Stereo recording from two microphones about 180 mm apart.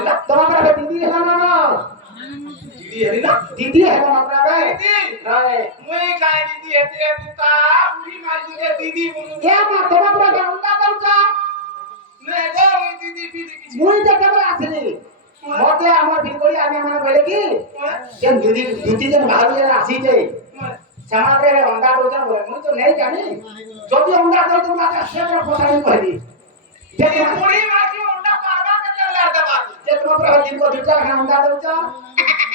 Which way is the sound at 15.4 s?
50° right (ahead or behind).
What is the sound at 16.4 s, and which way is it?
A woman's voice, 50° right (ahead or behind).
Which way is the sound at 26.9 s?
50° right (ahead or behind).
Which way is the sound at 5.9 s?
40° right (ahead or behind).